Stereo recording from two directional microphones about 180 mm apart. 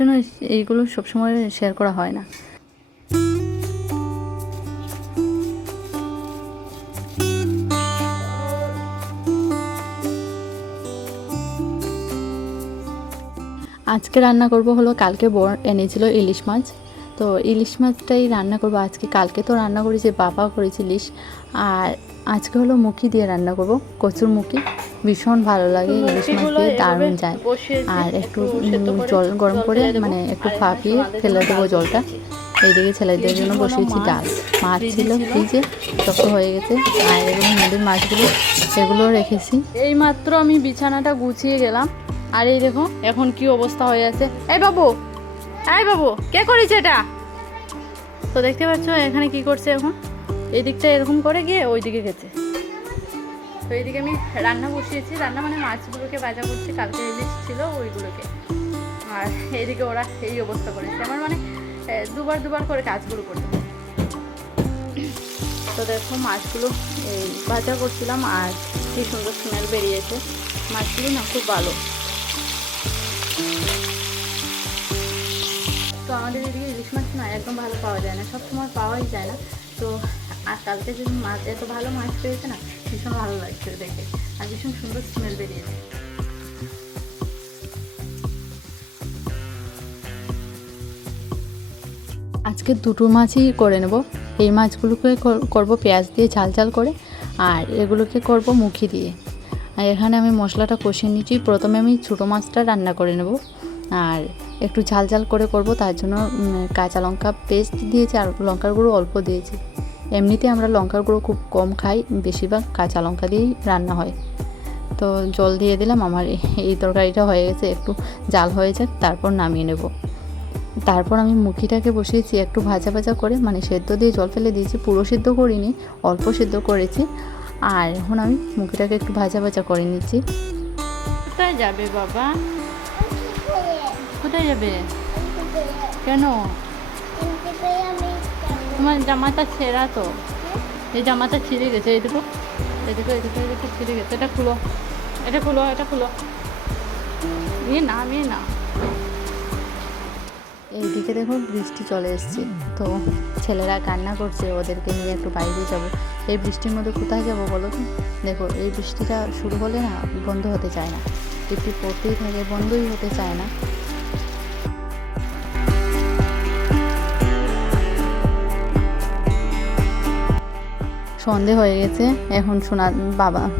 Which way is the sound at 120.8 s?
30° left (ahead or behind).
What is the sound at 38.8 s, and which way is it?
Speech, 20° left (ahead or behind).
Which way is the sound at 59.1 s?
Centre (ahead or behind).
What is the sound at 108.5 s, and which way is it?
A woman's voice, 20° left (ahead or behind).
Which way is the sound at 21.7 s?
25° left (ahead or behind).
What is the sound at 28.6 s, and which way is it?
Speech, 10° left (ahead or behind).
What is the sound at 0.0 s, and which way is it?
Speech, 15° left (ahead or behind).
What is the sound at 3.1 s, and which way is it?
Music, centre (ahead or behind).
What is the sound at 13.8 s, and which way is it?
Speech, 30° left (ahead or behind).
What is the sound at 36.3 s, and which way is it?
Speech, 20° left (ahead or behind).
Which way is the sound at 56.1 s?
Centre (ahead or behind).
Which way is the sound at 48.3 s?
10° left (ahead or behind).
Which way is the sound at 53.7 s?
5° right (ahead or behind).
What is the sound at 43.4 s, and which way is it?
Speech, 30° left (ahead or behind).